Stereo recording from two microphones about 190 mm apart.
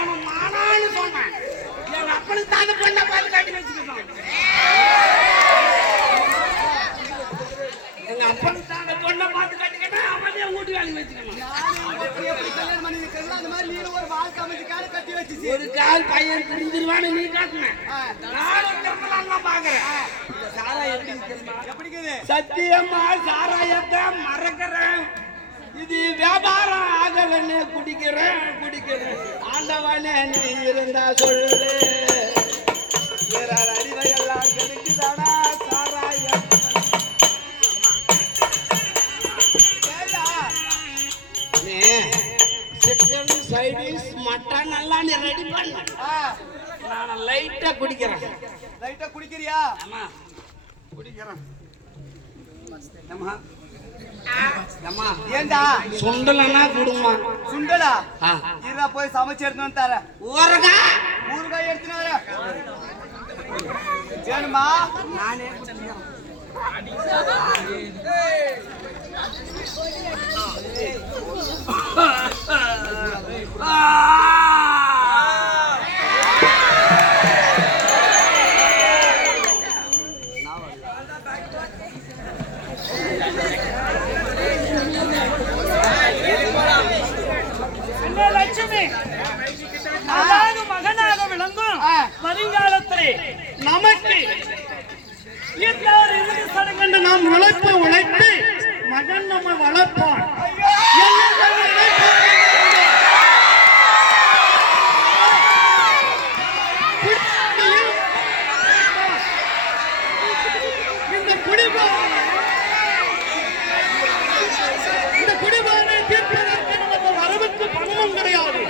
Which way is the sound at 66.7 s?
65° right (ahead or behind).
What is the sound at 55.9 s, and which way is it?
A man's voice, 40° right (ahead or behind).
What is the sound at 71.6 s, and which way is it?
Music, 5° right (ahead or behind).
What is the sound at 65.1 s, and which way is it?
Speech, 10° right (ahead or behind).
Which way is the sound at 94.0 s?
55° right (ahead or behind).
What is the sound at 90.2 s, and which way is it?
Chatter, 10° right (ahead or behind).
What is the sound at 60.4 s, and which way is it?
Speech, 40° right (ahead or behind).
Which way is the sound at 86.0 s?
65° right (ahead or behind).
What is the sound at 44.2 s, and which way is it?
A man's voice, 35° right (ahead or behind).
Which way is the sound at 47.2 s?
35° right (ahead or behind).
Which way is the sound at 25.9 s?
40° right (ahead or behind).